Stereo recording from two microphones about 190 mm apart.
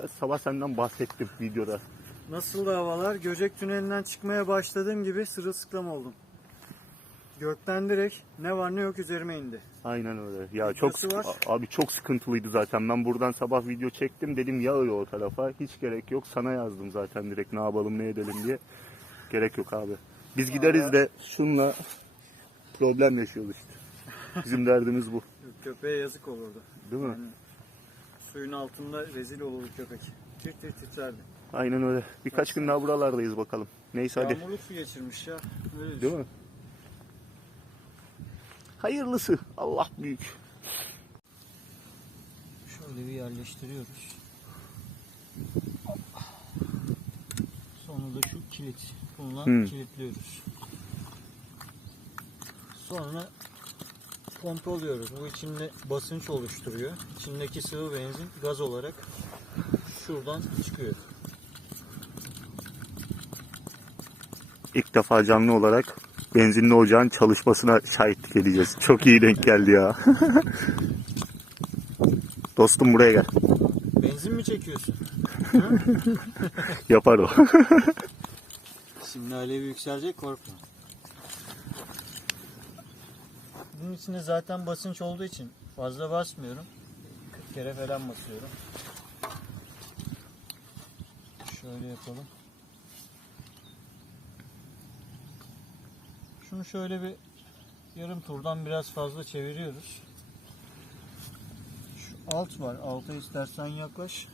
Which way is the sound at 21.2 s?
30° right (ahead or behind).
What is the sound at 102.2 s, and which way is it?
Speech, 15° left (ahead or behind).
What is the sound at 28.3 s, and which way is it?
Speech, 10° left (ahead or behind).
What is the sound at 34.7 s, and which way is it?
Speech, 15° left (ahead or behind).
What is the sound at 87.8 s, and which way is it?
Speech, 20° left (ahead or behind).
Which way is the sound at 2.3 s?
10° left (ahead or behind).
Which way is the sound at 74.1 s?
Centre (ahead or behind).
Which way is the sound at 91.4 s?
Centre (ahead or behind).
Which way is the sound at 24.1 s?
10° left (ahead or behind).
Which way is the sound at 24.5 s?
15° right (ahead or behind).